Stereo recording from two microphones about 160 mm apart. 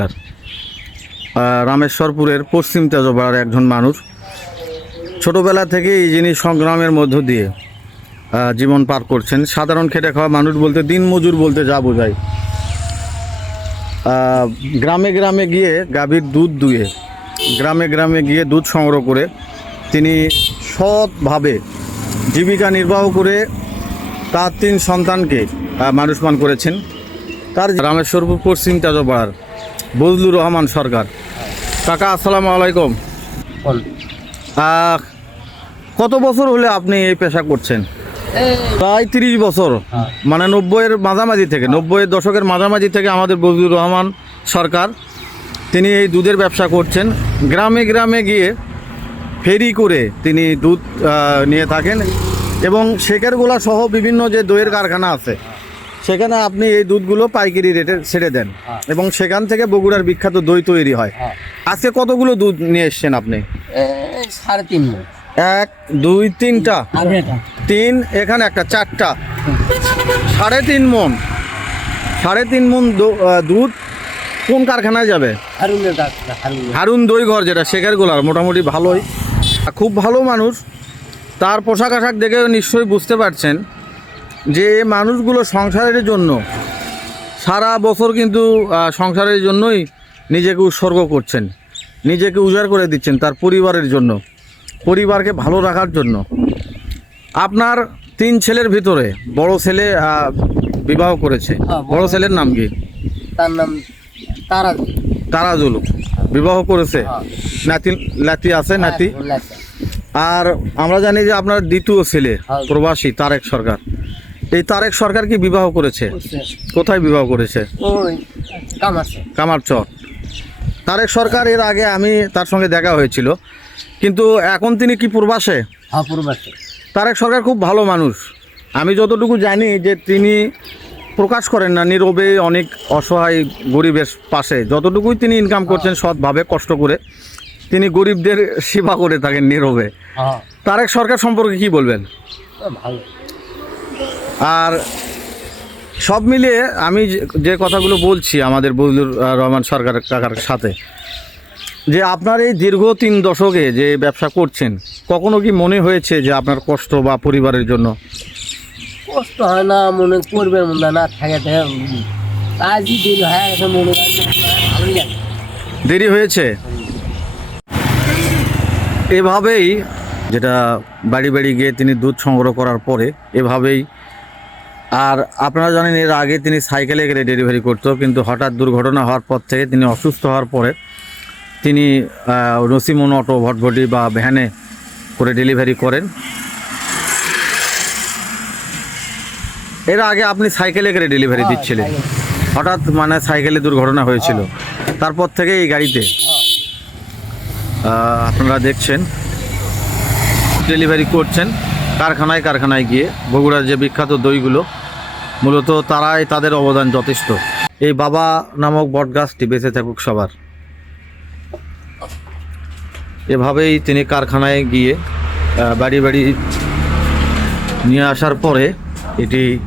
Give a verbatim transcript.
রামেশ্বরপুরের পশ্চিম তেজপাড়ার একজন মানুষ। ছোটোবেলা থেকেই যিনি সংগ্রামের মধ্য দিয়ে জীবন পার করছেন। সাধারণ খেটে খাওয়া মানুষ বলতে দিনমজুর বলতে যা বোঝায়। গ্রামে গ্রামে গিয়ে গাভীর দুধ দুয়ে গ্রামে গ্রামে গিয়ে দুধ সংগ্রহ করে তিনি সৎভাবে জীবিকা নির্বাহ করে তার তিন সন্তানকে মানুষমান করেছেন। তার রামেশ্বরপুর পশ্চিম তেজপাড়ার বজলুর রহমান সরকার। কাকা আসসালামু আলাইকুম। কত বছর হলে আপনি এই পেশা করছেন? প্রায় তিরিশ বছর, মানে নব্বইয়ের মাঝামাঝি থেকে নব্বইয়ের দশকের মাঝামাঝি থেকে আমাদের বজলুর রহমান সরকার তিনি এই দুধের ব্যবসা করছেন। গ্রামে গ্রামে গিয়ে ফেরি করে তিনি দুধ নিয়ে থাকেন এবং শেকেরগোলা সহ বিভিন্ন যে দইয়ের কারখানা আছে সেখানে আপনি এই দুধগুলো পাইকারি রেটে ছেড়ে দেন এবং সেখান থেকে বগুড়ার বিখ্যাত দই তৈরি হয়। আজকে কতগুলো দুধ নিয়ে এসছেন আপনি? সাড়ে তিন। এক দুই তিনটা তিন, এখানে একটা চারটা, সাড়ে তিন মন। সাড়ে তিন মন দুধ কোন কারখানায় যাবে? হারুন দই ঘর, যেটা শেকেরগোলার, মোটামুটি ভালোই, খুব ভালো মানুষ। তার পোশাক আশাক দেখে নিশ্চয়ই বুঝতে পারছেন যে মানুষগুলো সংসারের জন্য সারা বছর কিন্তু সংসারের জন্যই নিজেকে উৎসর্গ করছেন, নিজেকে উজাড় করে দিচ্ছেন তার পরিবারের জন্য, পরিবারকে ভালো রাখার জন্য। আপনার তিন ছেলের ভিতরে বড় ছেলে বিবাহ করেছে, বড় ছেলের নাম কি? তার নাম তারাজুল। তারাজুল বিবাহ করেছে, নাতি নাতি আছে নাতি। আর আমরা জানি যে আপনার দ্বিতীয় ছেলে প্রবাসী তারেক সরকার। এই তারেক সরকার কি বিবাহ করেছে? কোথায় বিবাহ করেছে? কামারচর। তারেক সরকার এর আগে আমি তার সঙ্গে দেখা হয়েছিল, কিন্তু এখন তিনি কি প্রবাসে? হ্যাঁ, প্রবাসে। তারেক সরকার খুব ভালো মানুষ। আমি যতটুকু জানি যে তিনি প্রকাশ করেন না, নীরবে অনেক অসহায় গরিবের পাশে যতটুকুই তিনি ইনকাম করছেন সৎভাবে কষ্ট করে তিনি গরিবদের সেবা করে থাকেন নীরবে। তারেক সরকার সম্পর্কে কি বলবেন? ভালো। আর সব মিলিয়ে আমি যে কথাগুলো বলছি আমাদের বজলুর রহমান সরকার কাকার সাথে, যে আপনার এই দীর্ঘ তিন দশকে যে ব্যবসা করছেন, কখনো কি মনে হয়েছে যে আপনার কষ্ট বা পরিবারের জন্য? কষ্ট হয় না, মনে করবে মনে না থাকে, আজই দেরি হয়ে গেছে, মনে ভালোই লাগে। দেরি হয়েছে এভাবেই, যেটা বাড়ি বাড়ি গিয়ে তিনি দুধ সংগ্রহ করার পরে এভাবেই। আর আপনারা জানেন এর আগে তিনি সাইকেলে গেলে ডেলিভারি করতো, কিন্তু হঠাৎ দুর্ঘটনা হওয়ার পর থেকে তিনি অসুস্থ হওয়ার পরে তিনি নসিমন অটো ভটভটি বা ভ্যানে করে ডেলিভারি করেন। এর আগে আপনি সাইকেলে করে ডেলিভারি দিচ্ছিলেন, হঠাৎ মানে সাইকেলে দুর্ঘটনা হয়েছিল, তারপর থেকে এই গাড়িতে আপনারা দেখছেন ডেলিভারি করছেন কারখানায় কারখানায় গিয়ে। বগুড়ার যে বিখ্যাত দইগুলো মূলত তারাই, তাদের অবদান যথেষ্ট। এই বাবা নামক বটগাছটি বেঁচে থাকুক সবার। এভাবেই তিনি কারখানায় গিয়ে বাড়ি বাড়ি নিয়ে আসার পরে এটি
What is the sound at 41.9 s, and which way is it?
A man's voice, 15° left (ahead or behind).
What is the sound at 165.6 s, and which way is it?
Speech, centre (ahead or behind).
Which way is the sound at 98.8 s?
15° left (ahead or behind).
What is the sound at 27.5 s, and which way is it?
Speech, 20° left (ahead or behind).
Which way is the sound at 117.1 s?
10° left (ahead or behind).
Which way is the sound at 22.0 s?
Centre (ahead or behind).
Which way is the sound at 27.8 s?
5° left (ahead or behind).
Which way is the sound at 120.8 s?
20° left (ahead or behind).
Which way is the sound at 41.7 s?
Centre (ahead or behind).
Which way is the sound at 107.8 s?
15° left (ahead or behind).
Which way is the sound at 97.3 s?
10° left (ahead or behind).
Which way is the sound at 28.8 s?
10° left (ahead or behind).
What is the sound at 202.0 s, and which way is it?
Speech, centre (ahead or behind).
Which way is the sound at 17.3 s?
Centre (ahead or behind).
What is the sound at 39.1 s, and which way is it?
A man's voice, 15° left (ahead or behind).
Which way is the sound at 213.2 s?
Centre (ahead or behind).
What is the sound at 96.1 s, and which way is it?
Wild animals, centre (ahead or behind).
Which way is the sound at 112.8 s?
10° left (ahead or behind).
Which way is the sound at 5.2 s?
20° left (ahead or behind).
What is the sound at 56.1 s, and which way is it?
Speech, 35° left (ahead or behind).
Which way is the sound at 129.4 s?
20° left (ahead or behind).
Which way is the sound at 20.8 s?
20° left (ahead or behind).